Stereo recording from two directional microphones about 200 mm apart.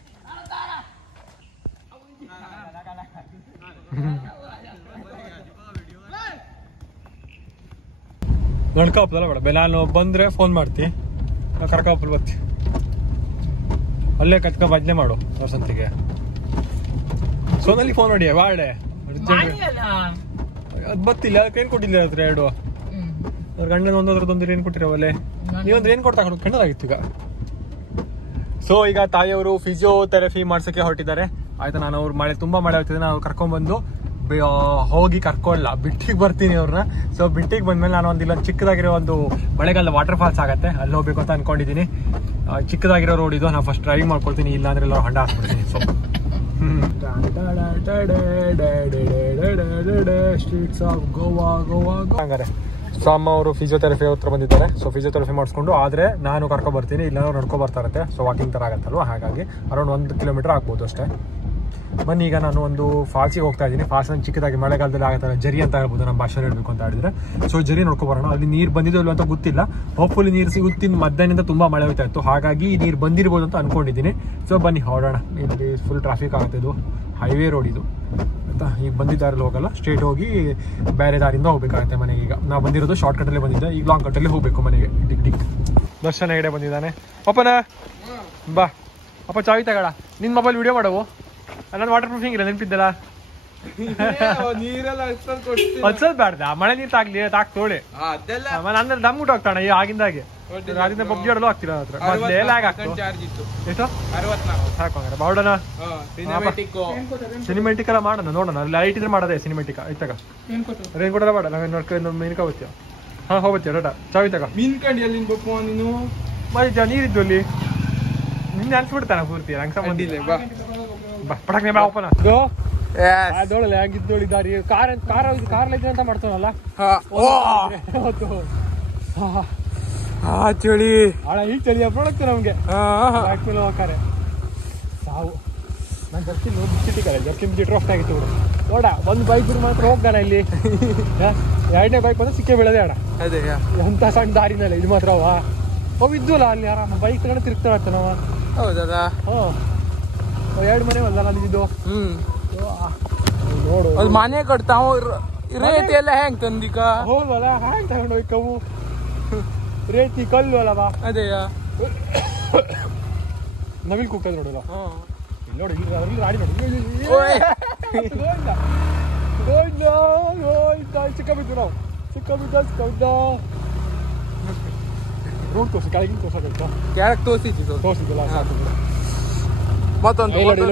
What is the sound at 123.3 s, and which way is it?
Speech, 50° right (ahead or behind).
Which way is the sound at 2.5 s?
Centre (ahead or behind).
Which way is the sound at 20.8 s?
45° right (ahead or behind).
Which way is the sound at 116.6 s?
10° right (ahead or behind).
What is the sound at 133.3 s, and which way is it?
Speech, 45° right (ahead or behind).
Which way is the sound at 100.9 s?
10° right (ahead or behind).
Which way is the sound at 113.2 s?
5° right (ahead or behind).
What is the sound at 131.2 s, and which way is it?
Speech, 45° right (ahead or behind).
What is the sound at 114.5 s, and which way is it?
Speech, 45° right (ahead or behind).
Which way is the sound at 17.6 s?
45° right (ahead or behind).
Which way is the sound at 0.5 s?
25° right (ahead or behind).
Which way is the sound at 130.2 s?
10° right (ahead or behind).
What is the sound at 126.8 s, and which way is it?
Speech, 15° right (ahead or behind).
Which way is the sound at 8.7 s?
45° right (ahead or behind).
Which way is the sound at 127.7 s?
45° right (ahead or behind).